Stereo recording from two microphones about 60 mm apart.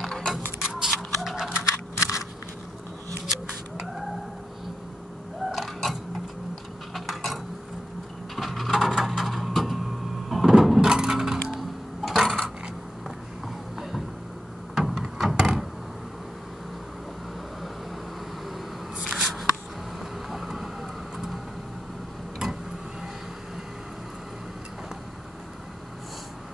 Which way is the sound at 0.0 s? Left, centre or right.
Centre.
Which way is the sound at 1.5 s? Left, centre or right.
Left.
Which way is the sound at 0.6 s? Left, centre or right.
Centre.